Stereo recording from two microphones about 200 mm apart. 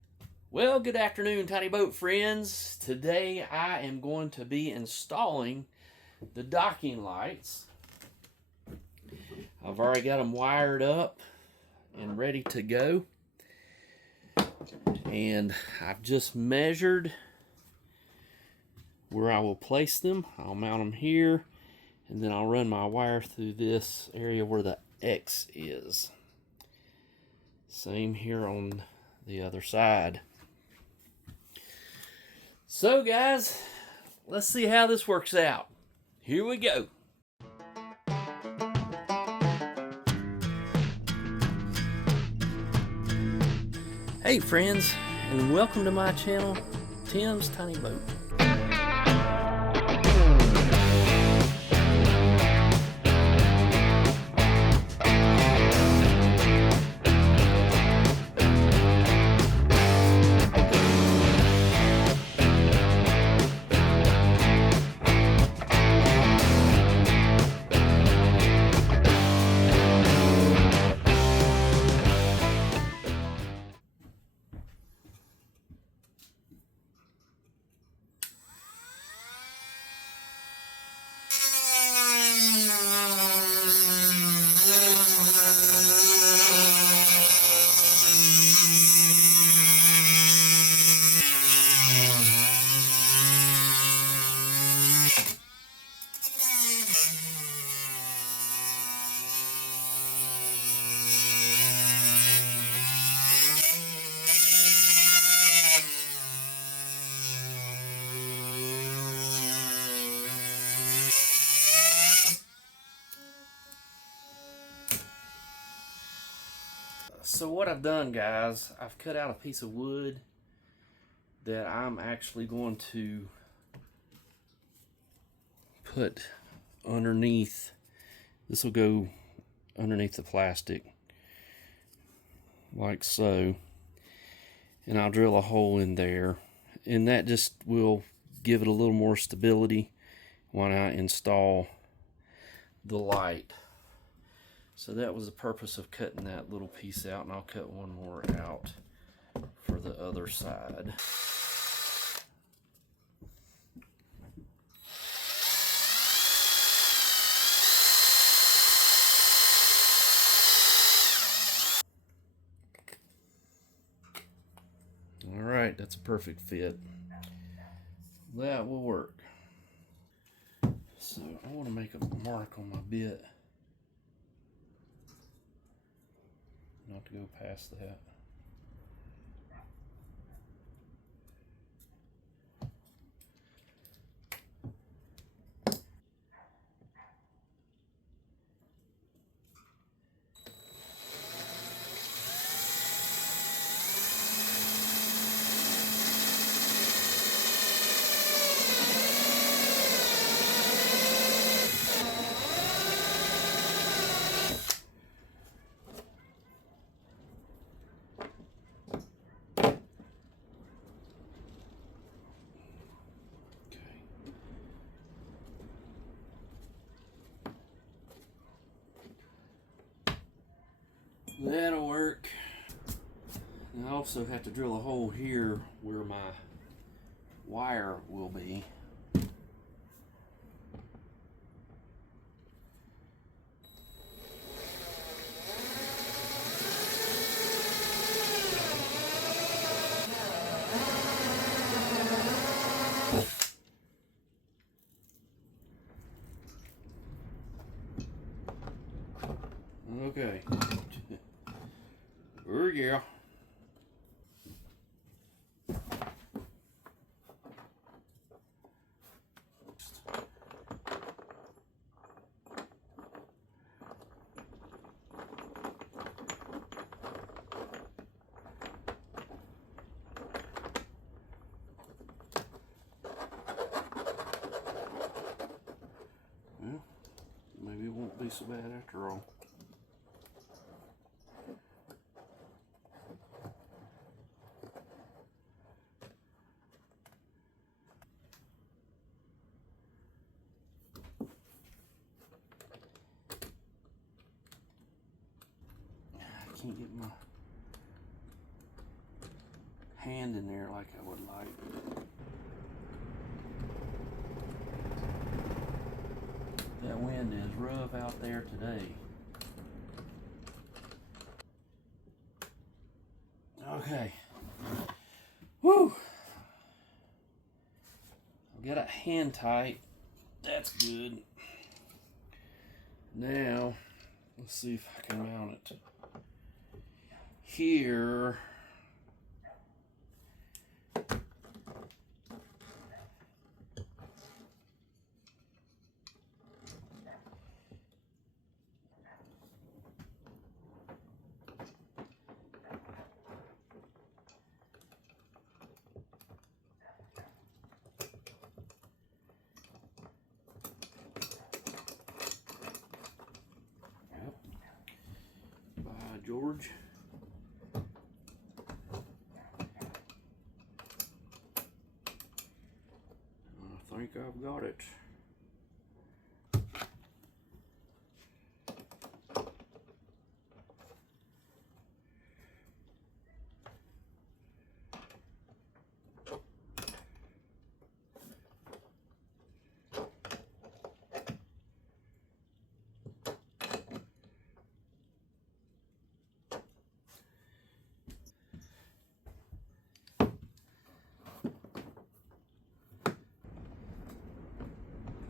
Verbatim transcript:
Well, good afternoon, tiny boat friends. Today I am going to be installing the docking lights. I've already got them wired up and ready to go. And I've just measured where I will place them. I'll mount them here, and then I'll run my wire through this area where the X is. Same here on the other side. So guys, let's see how this works out. Here we go. Hey friends, and welcome to my channel, Tim's Tiny Boat. So what I've done, guys, I've cut out a piece of wood that I'm actually going to put underneath. This will go underneath the plastic like so, and I'll drill a hole in there, and that just will give it a little more stability when I install the light. So that was the purpose of cutting that little piece out, and I'll cut one more out for the other side. All right, that's a perfect fit. That will work. So I want to make a mark on my bit. Not to go past that. That'll work. And I also have to drill a hole here where my wire will be. Okay. Oh yeah. Well, maybe it won't be so bad after all. Can't get my hand in there like I would like. That wind is rough out there today. Okay. Woo! I've got it hand tight. That's good. Now, let's see if I can mount it. Here, yep. By George. I think I've got it.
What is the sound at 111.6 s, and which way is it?
Vehicle, 10° left (ahead or behind).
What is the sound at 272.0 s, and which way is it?
Keys jangling, 10° left (ahead or behind).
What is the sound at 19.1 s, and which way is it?
Speech, 40° left (ahead or behind).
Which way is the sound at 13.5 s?
55° right (ahead or behind).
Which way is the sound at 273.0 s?
10° left (ahead or behind).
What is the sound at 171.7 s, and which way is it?
Speech, 45° left (ahead or behind).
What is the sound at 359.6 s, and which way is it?
Mechanisms, 10° left (ahead or behind).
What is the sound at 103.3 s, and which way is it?
Mechanisms, 25° right (ahead or behind).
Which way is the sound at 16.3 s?
10° right (ahead or behind).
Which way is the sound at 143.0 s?
20° left (ahead or behind).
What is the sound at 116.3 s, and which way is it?
Speech, 15° left (ahead or behind).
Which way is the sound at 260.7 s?
10° left (ahead or behind).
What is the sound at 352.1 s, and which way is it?
Sewing machine, 10° left (ahead or behind).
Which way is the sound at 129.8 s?
45° left (ahead or behind).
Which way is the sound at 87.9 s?
10° left (ahead or behind).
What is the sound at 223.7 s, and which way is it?
Speech, 25° left (ahead or behind).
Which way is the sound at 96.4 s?
5° left (ahead or behind).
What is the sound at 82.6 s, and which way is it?
Ratchet, 10° left (ahead or behind).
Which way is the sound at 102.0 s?
10° left (ahead or behind).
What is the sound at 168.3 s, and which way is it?
Speech, 50° left (ahead or behind).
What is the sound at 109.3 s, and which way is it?
Ratchet, 25° right (ahead or behind).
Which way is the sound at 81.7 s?
10° left (ahead or behind).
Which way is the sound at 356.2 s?
15° left (ahead or behind).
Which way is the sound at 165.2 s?
55° left (ahead or behind).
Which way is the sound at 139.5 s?
55° left (ahead or behind).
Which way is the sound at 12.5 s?
55° right (ahead or behind).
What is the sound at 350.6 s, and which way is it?
Mechanisms, 10° left (ahead or behind).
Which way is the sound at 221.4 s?
25° left (ahead or behind).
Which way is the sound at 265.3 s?
10° left (ahead or behind).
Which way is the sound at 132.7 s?
50° left (ahead or behind).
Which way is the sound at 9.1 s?
40° right (ahead or behind).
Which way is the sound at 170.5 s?
30° left (ahead or behind).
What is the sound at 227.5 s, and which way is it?
Speech, 15° left (ahead or behind).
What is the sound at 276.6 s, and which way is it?
Typing, 10° left (ahead or behind).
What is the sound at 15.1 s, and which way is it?
Speech, 45° right (ahead or behind).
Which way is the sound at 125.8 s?
55° left (ahead or behind).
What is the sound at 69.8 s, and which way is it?
Music, centre (ahead or behind).